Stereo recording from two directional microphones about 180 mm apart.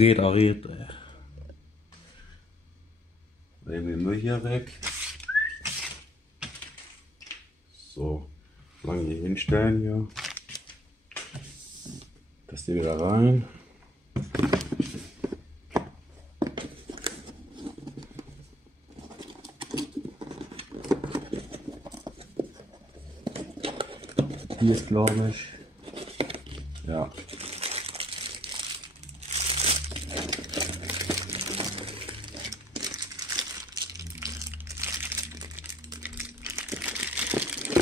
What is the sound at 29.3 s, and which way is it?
Crumpling, 35° right (ahead or behind).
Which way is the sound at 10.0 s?
Centre (ahead or behind).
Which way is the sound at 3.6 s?
10° left (ahead or behind).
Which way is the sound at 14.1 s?
15° right (ahead or behind).